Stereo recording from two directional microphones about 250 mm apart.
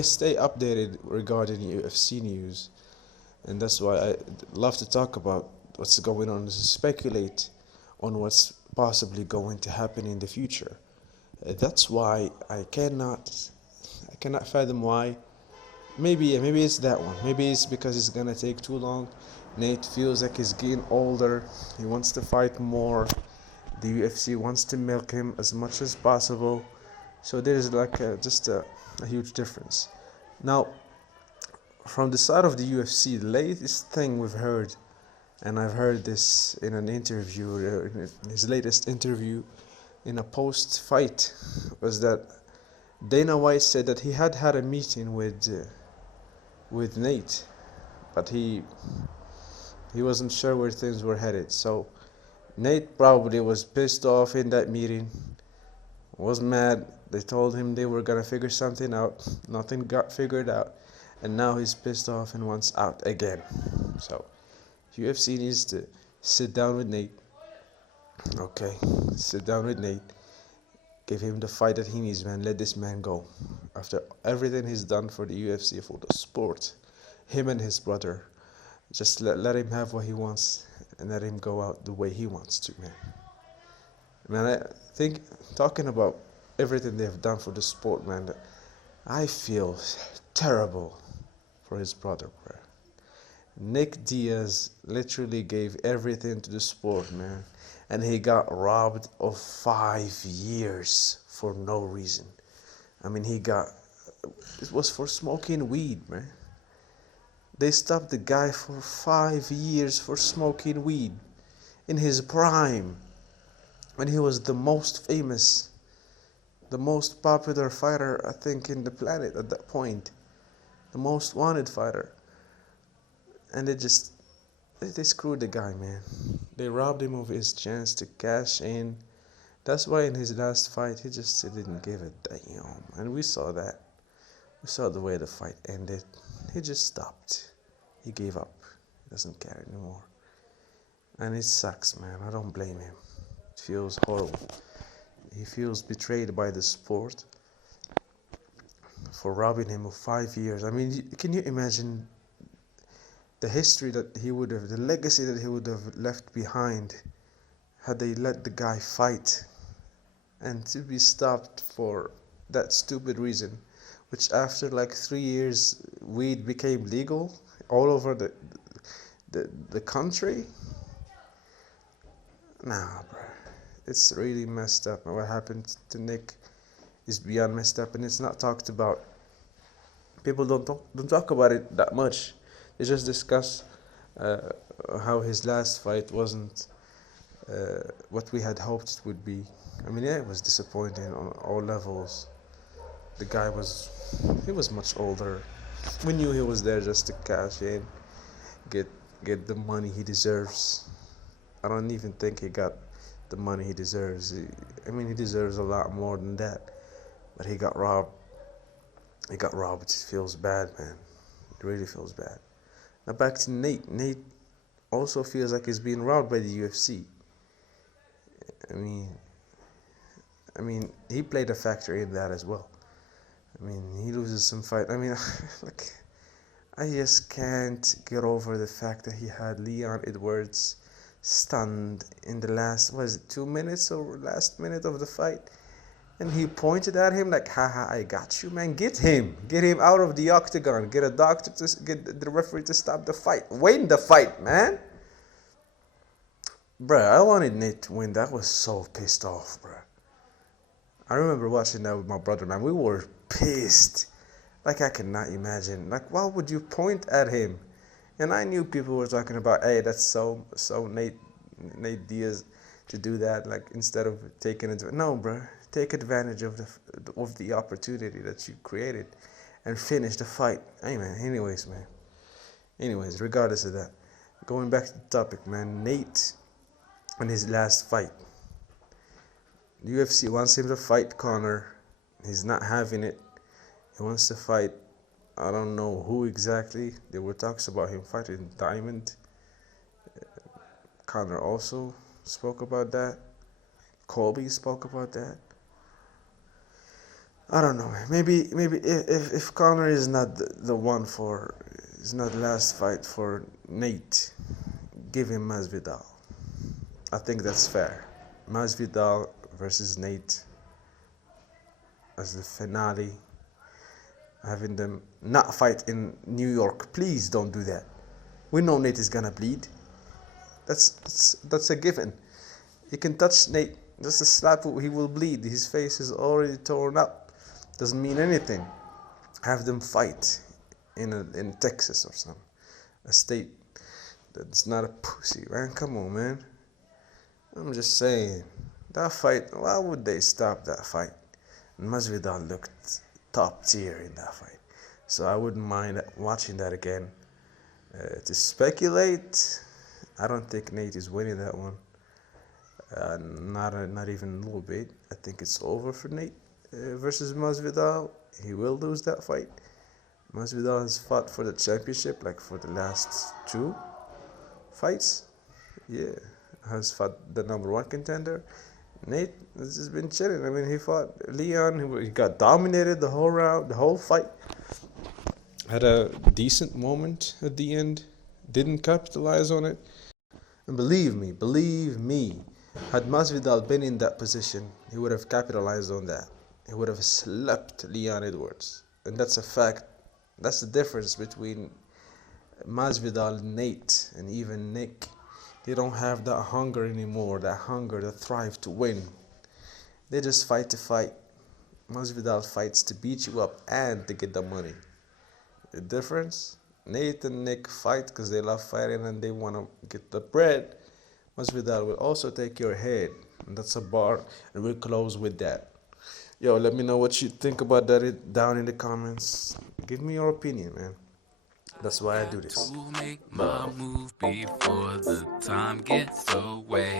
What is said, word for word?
Stay updated regarding U F C news, and that's why I love to talk about what's going on, to speculate on what's possibly going to happen in the future. Uh, that's why I cannot, I cannot fathom why. Maybe, maybe it's that one. Maybe it's because it's gonna take too long. Nate feels like he's getting older. He wants to fight more. The U F C wants to milk him as much as possible. So there's like a, just a, a huge difference. Now, from the side of the U F C, the latest thing we've heard, and I've heard this in an interview, in his latest interview, in a post-fight, was that Dana White said that he had had a meeting with uh, with Nate, but he he wasn't sure where things were headed. So Nate probably was pissed off in that meeting, was mad. They told him they were gonna figure something out. Nothing got figured out, and now he's pissed off and wants out again. So U F C needs to sit down with Nate. Okay, sit down with Nate. Give him the fight that he needs, man. Let this man go. After everything he's done for the U F C, for the sport, him and his brother, just let, let him have what he wants and let him go out the way he wants to, man. Man, I think, talking about everything they've done for the sport, man, I feel terrible for his brother, bro. Nick Diaz literally gave everything to the sport, man, and he got robbed of five years for no reason. I mean, he got, it was for smoking weed, man. They stopped the guy for five years for smoking weed in his prime, when he was the most famous, the most popular fighter, I think, in the planet at that point, the most wanted fighter. And they just, they, they screwed the guy, man. They robbed him of his chance to cash in. That's why in his last fight, he just didn't give a damn. And we saw that. We saw the way the fight ended. He just stopped. He gave up. He doesn't care anymore. And it sucks, man. I don't blame him. It feels horrible. He feels betrayed by the sport for robbing him of five years. I mean, can you imagine the history that he would have, the legacy that he would have left behind had they let the guy fight, and to be stopped for that stupid reason, which after like three years weed became legal all over the the, the country? Nah, bro. It's really messed up. And what happened to Nick is beyond messed up, and it's not talked about. People don't talk, don't talk about it that much. They just discuss uh, how his last fight wasn't uh, what we had hoped it would be. I mean, yeah, it was disappointing on all levels. The guy was, he was much older. We knew he was there just to cash in, get get the money he deserves. I don't even think he got the money he deserves. He, I mean, he deserves a lot more than that. But he got robbed. He got robbed. It feels bad, man. It really feels bad. Now back to Nate. Nate also feels like he's being robbed by the U F C. I mean, I mean, he played a factor in that as well. I mean, he loses some fight. I mean, like, I just can't get over the fact that he had Leon Edwards stunned in the last, was it two minutes or last minute of the fight? And he pointed at him like, haha, I got you, man. Get him. Get him out of the octagon. Get a doctor to get the referee to stop the fight. Win the fight, man. Bruh, I wanted Nate to win. That was so pissed off, bruh. I remember watching that with my brother, man. We were pissed. Like, I cannot imagine. Like, why would you point at him? And I knew people were talking about, hey, that's so, so Nate, Nate Diaz to do that. Like, instead of taking it. No, bruh. Take advantage of the of the opportunity that you created and finish the fight. Hey, man. Anyways, man. Anyways, regardless of that. Going back to the topic, man. Nate and his last fight. The U F C wants him to fight Conor. He's not having it. He wants to fight, I don't know who exactly. There were talks about him fighting Diamond. Uh, Conor also spoke about that. Colby spoke about that. I don't know. Maybe maybe if if Conor is not the, the one for, is not the last fight for Nate, give him Masvidal. I think that's fair. Masvidal versus Nate as the finale. Having them not fight in New York. Please don't do that. We know Nate is gonna bleed. That's that's, that's a given. You can touch Nate, just a slap, he will bleed. His face is already torn up. Doesn't mean anything. Have them fight in a, in Texas or something. A state that's not a pussy, man. Come on, man. I'm just saying. That fight, why would they stop that fight? Masvidal looked top tier in that fight. So I wouldn't mind watching that again. Uh, to speculate, I don't think Nate is winning that one. Uh, not a, not even a little bit. I think it's over for Nate uh, versus Masvidal. He will lose that fight. Masvidal has fought for the championship like for the last two fights. Yeah, has fought the number one contender. Nate has just been chilling. I mean, he fought Leon. He got dominated the whole round, the whole fight. Had a decent moment at the end. Didn't capitalize on it. And believe me, believe me, had Masvidal been in that position, he would have capitalized on that. He would have slapped Leon Edwards. And that's a fact. That's the difference between Masvidal and Nate and even Nick. They don't have that hunger anymore, that hunger, that thrive to win. They just fight to fight. Masvidal fights to beat you up and to get the money. The difference? Nate and Nick fight because they love fighting and they want to get the bread. Masvidal will also take your head. And that's a bar. And we'll close with that. Yo, let me know what you think about that down in the comments. Give me your opinion, man. That's why I do this. To make my move before the time gets away.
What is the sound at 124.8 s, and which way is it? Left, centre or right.
Speech, left.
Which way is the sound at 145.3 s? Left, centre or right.
Left.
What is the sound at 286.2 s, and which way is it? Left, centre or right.
Speech, left.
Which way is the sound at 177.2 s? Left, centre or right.
Left.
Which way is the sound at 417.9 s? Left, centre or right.
Left.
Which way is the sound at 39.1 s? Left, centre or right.
Left.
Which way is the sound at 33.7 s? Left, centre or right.
Left.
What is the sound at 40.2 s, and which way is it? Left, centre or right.
Speech, left.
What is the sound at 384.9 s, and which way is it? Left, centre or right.
Speech, left.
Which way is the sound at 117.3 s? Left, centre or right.
Left.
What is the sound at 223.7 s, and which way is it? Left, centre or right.
Speech, left.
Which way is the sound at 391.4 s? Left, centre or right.
Left.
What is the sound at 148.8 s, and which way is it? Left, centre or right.
Speech, left.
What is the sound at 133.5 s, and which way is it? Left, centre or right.
Speech, left.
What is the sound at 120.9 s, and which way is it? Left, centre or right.
A man's voice, left.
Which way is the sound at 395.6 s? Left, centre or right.
Left.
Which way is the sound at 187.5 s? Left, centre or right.
Left.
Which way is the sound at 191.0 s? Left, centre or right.
Left.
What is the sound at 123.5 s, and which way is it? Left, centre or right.
A man's voice, left.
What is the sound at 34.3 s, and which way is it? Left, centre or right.
Speech, left.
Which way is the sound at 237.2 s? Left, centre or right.
Left.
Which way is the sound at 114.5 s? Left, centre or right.
Left.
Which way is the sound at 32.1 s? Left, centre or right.
Centre.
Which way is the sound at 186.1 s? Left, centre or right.
Left.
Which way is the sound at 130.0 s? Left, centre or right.
Left.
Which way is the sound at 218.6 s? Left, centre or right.
Left.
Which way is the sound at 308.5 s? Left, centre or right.
Left.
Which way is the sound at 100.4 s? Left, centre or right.
Left.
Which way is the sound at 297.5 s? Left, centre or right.
Left.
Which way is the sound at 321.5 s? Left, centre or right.
Left.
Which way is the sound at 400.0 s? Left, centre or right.
Left.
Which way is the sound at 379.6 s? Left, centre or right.
Left.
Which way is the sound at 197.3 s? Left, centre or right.
Left.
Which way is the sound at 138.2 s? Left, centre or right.
Left.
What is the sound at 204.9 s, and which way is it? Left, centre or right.
A man's voice, left.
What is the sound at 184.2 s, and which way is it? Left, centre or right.
Speech, left.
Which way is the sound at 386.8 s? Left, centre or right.
Left.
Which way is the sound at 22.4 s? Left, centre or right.
Centre.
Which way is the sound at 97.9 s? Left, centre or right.
Left.